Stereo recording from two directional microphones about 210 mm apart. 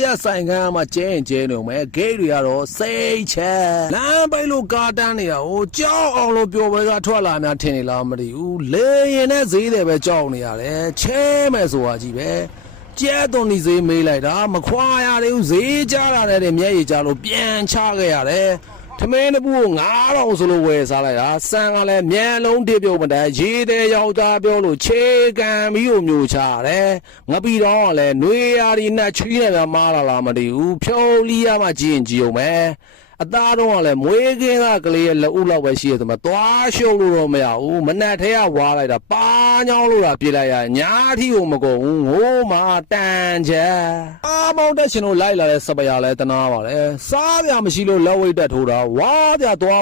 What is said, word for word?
ရဆိုင်ကမှကျင်းကျင်းနေမယ်ဂိတ်တွေကတော့စိတ်ချက်လမ်းပိတ်လို့ကားတန်းနေတာဟိုကြောက်အောင်လို့ပြောပွဲကထွက်လာများထင်နေလားမသိဘူးလေရင်နဲ့ဈေးတယ်ပဲကြောက်နေရတယ်ချဲမယ်ဆိုတာကြီးပဲကျဲသွန်ဒီဈေးမေးလိုက်တာမခွာရသေးဘူးဈေးကြတာနဲ့မျက်ရည်ကြလို့ပြန်ချခဲ့ရတယ်ထမင်းတစ်ပူကိုငါးထောင်ဆိုလို့ဝယ်စားလိုက်တာစံကလည်းမျက်လုံးတစ်ပြုတ်မတည်းရေတဲ့ယောက်သားပြောလို့ခြေကန်ပြီးကိုမျိုးချရတယ်ငပီတော့ကလည်းနှွေးရာဒီနဲ့ချီးနေမှာမာလာလားမသိဘူးဖြုံးလီရမှကြည့်ရင်ကြည့်အောင်မယ်အသားတော့ကလည်းမွေးကင်းကကလေးရဲ့လက်ဦးလောက်ပဲရှိရတယ်မှာသွားရှုံလို့တော့မရဘူးမနက်ထဲကဝါလိုက်တာပါညောင်းလို့တာပြေးလိုက်ရညာထီကိုမကုန်ဘူးငိုးမှာတန်ချက်အာမောင်တက်ရှင်တို့လိုက်လာတဲ့စပယ်ရလဲတနာပါလေစားပြမရှိလို့လက်ဝိတ်တက်ထိုးတာဝါပြသွား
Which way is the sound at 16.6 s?
40° left (ahead or behind).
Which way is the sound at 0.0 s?
35° left (ahead or behind).